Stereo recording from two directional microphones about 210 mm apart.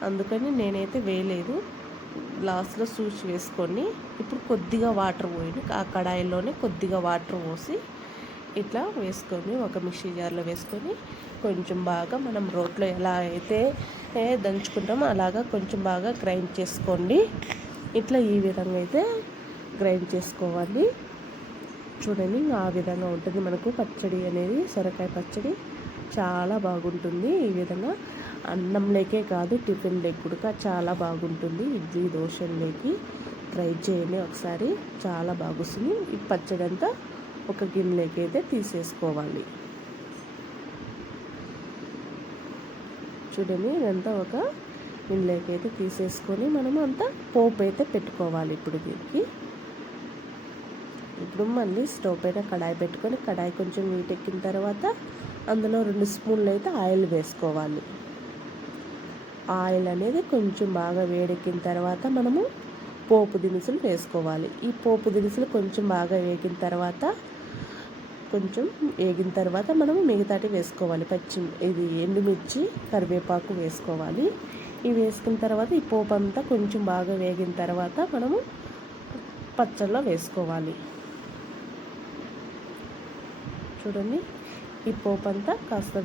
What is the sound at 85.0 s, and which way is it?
Speech, 10° right (ahead or behind).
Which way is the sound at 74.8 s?
10° right (ahead or behind).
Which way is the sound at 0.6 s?
5° right (ahead or behind).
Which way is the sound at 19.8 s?
10° right (ahead or behind).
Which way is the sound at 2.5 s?
Centre (ahead or behind).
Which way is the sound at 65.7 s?
10° right (ahead or behind).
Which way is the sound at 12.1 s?
Centre (ahead or behind).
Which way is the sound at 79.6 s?
10° right (ahead or behind).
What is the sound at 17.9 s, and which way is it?
Speech, 5° right (ahead or behind).